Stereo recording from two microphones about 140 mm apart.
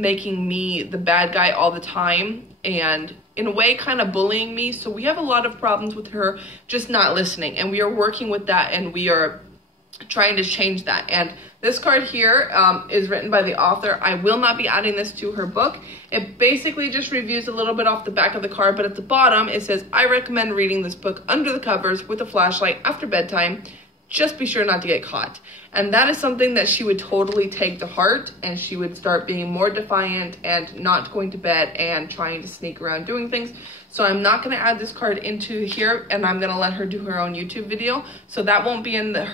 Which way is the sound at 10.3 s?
10° right (ahead or behind).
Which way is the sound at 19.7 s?
10° right (ahead or behind).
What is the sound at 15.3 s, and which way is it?
A woman's voice, 20° right (ahead or behind).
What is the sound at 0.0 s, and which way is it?
A woman's voice, 10° right (ahead or behind).